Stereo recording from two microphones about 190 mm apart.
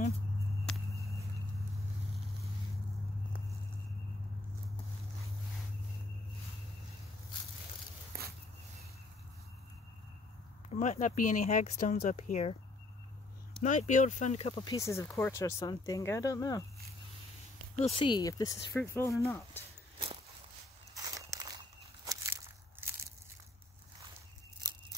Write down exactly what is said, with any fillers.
There might not be any hagstones up here. Might be able to find a couple pieces of quartz or something. I don't know. We'll see if this is fruitful or not.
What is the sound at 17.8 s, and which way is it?
Speech, 30° left (ahead or behind).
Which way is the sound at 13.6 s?
40° left (ahead or behind).